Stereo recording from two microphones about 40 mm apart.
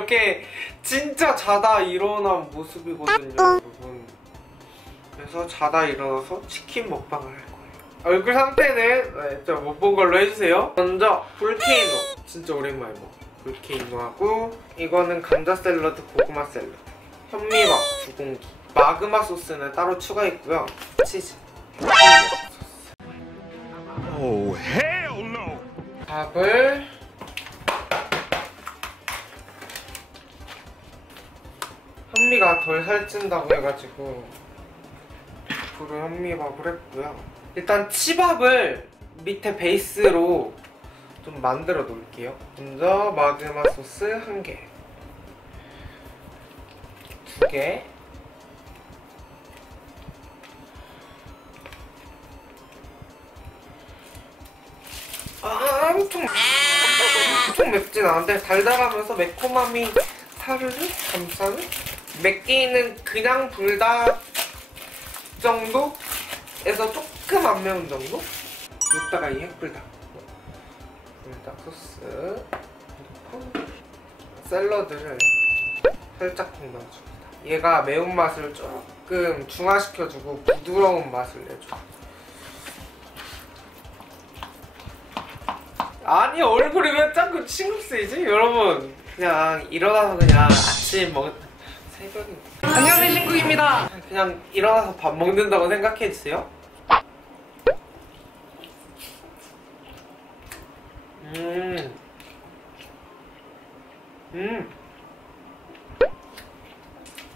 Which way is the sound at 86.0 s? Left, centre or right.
Centre.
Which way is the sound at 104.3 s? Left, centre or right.
Centre.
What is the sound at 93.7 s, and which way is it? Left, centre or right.
A man's voice, centre.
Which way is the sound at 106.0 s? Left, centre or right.
Centre.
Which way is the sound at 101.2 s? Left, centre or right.
Centre.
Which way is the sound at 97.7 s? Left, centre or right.
Centre.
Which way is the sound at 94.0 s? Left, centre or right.
Centre.